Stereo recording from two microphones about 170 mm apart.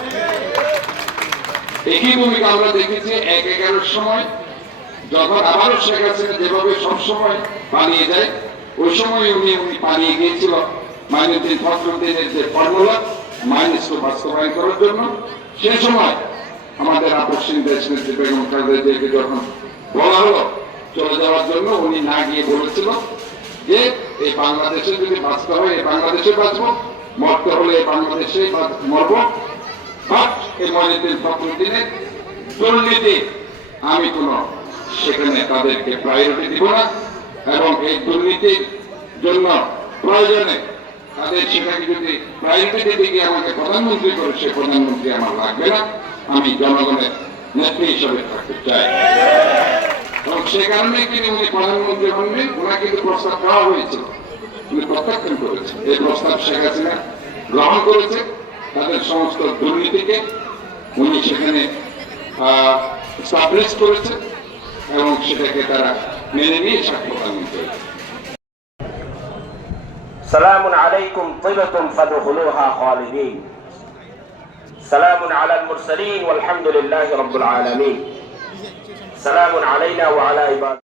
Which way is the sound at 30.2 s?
45° left (ahead or behind).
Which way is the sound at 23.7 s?
50° left (ahead or behind).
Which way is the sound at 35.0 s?
45° left (ahead or behind).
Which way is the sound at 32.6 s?
45° left (ahead or behind).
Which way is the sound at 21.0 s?
50° left (ahead or behind).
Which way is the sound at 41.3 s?
45° left (ahead or behind).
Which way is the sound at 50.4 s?
50° left (ahead or behind).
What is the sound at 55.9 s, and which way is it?
A man's voice, 50° left (ahead or behind).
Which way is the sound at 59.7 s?
50° left (ahead or behind).